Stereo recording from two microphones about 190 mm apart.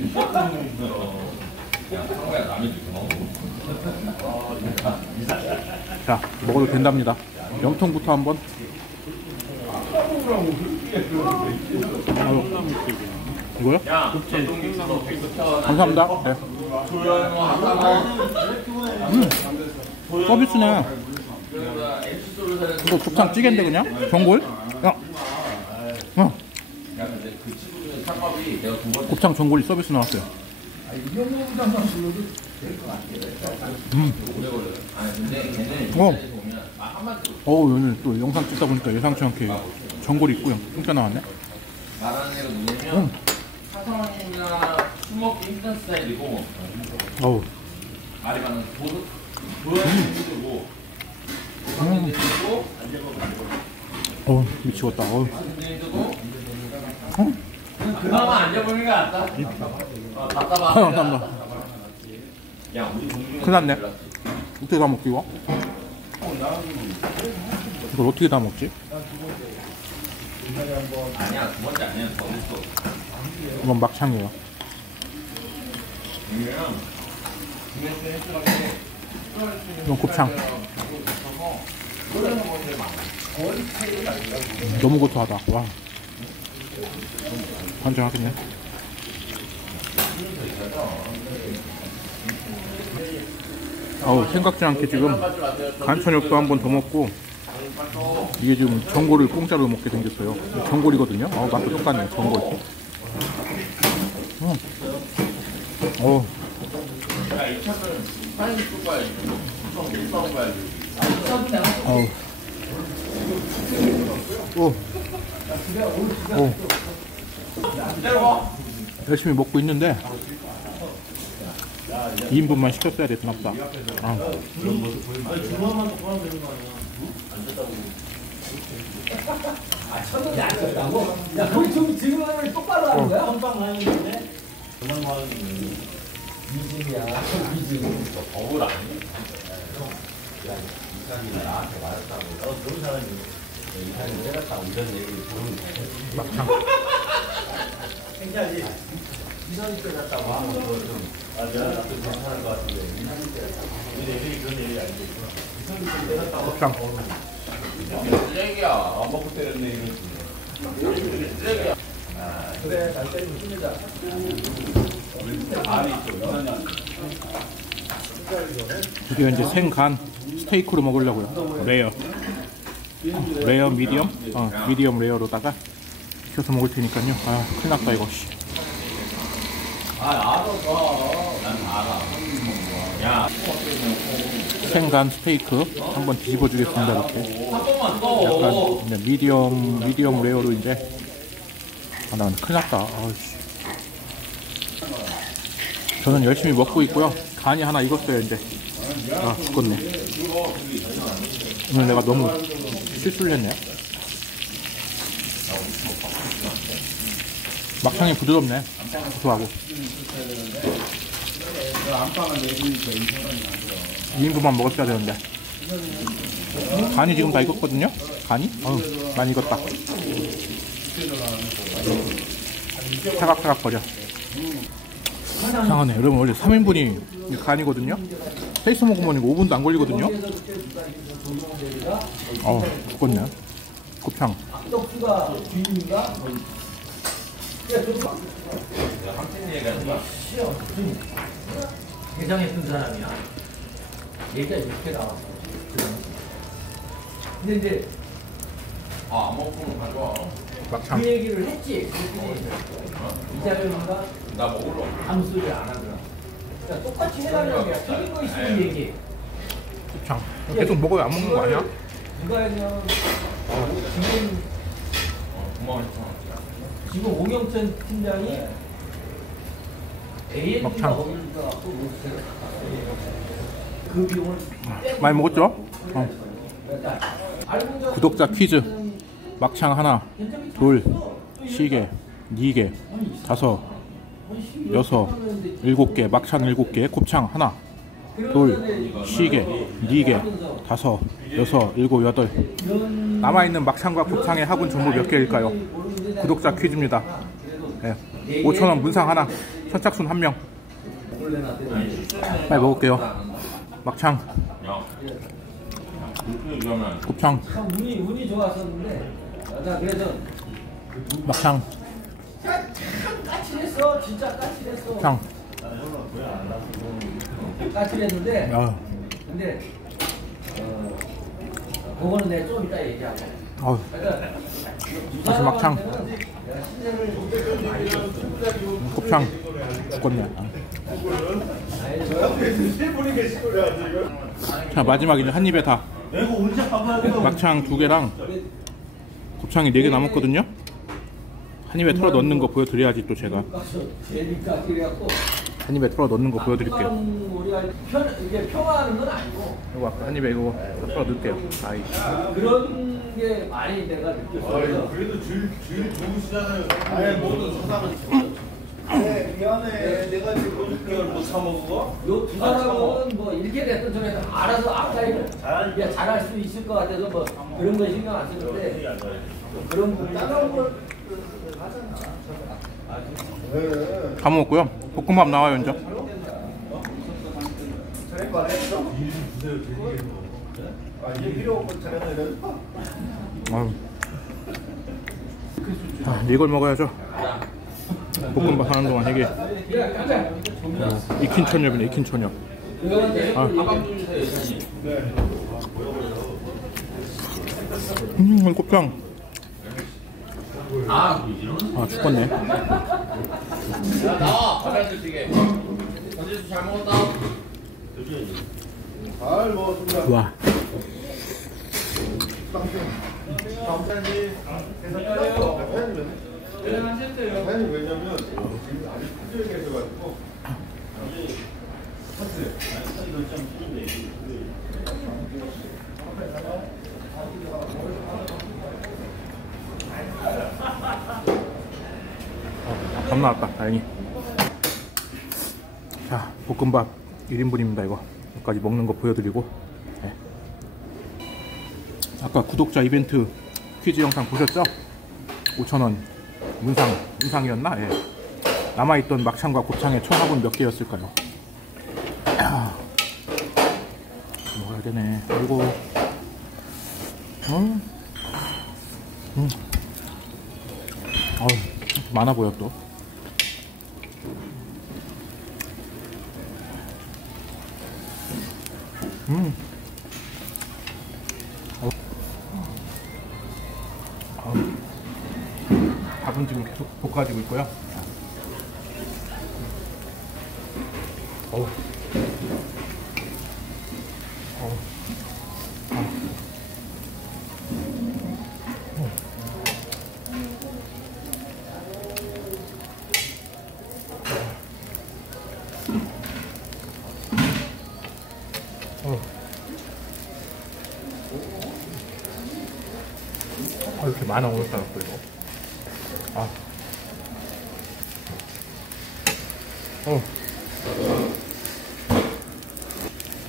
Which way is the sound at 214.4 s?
15° left (ahead or behind).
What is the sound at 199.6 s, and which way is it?
Speech, 30° left (ahead or behind).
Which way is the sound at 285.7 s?
35° left (ahead or behind).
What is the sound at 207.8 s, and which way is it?
Speech, 35° left (ahead or behind).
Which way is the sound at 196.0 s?
30° left (ahead or behind).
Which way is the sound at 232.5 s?
35° left (ahead or behind).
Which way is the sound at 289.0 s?
35° left (ahead or behind).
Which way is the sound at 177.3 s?
30° left (ahead or behind).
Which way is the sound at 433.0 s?
15° right (ahead or behind).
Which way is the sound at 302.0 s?
20° left (ahead or behind).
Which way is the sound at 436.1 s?
15° left (ahead or behind).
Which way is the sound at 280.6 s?
35° left (ahead or behind).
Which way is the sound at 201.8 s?
30° left (ahead or behind).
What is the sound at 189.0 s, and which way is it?
Speech, 20° left (ahead or behind).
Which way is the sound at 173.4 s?
35° left (ahead or behind).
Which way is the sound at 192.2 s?
25° left (ahead or behind).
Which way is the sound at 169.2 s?
35° left (ahead or behind).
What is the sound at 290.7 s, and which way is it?
Speech, 35° left (ahead or behind).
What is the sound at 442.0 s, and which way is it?
Speech, 35° left (ahead or behind).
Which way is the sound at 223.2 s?
10° left (ahead or behind).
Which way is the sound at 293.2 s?
15° left (ahead or behind).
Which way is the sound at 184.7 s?
25° left (ahead or behind).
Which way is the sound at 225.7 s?
30° left (ahead or behind).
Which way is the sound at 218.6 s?
20° left (ahead or behind).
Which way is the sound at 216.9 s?
35° left (ahead or behind).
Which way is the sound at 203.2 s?
30° left (ahead or behind).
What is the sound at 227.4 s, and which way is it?
Speech, 15° left (ahead or behind).